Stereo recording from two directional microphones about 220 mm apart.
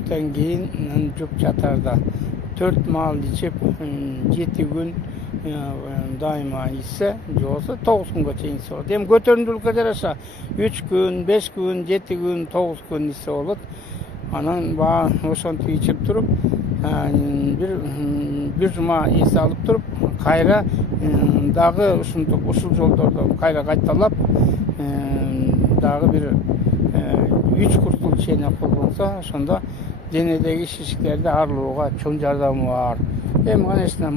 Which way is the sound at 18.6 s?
10° left (ahead or behind).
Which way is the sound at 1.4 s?
5° left (ahead or behind).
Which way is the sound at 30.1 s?
5° left (ahead or behind).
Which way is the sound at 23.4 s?
5° left (ahead or behind).